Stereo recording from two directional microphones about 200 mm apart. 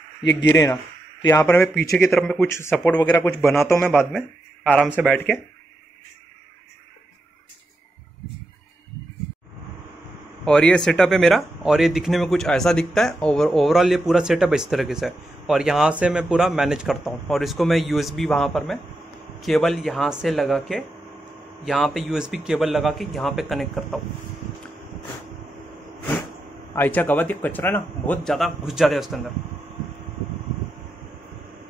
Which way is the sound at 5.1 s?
5° left (ahead or behind).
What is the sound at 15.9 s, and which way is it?
A man's voice, 5° right (ahead or behind).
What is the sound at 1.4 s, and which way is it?
A man's voice, 5° left (ahead or behind).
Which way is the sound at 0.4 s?
15° left (ahead or behind).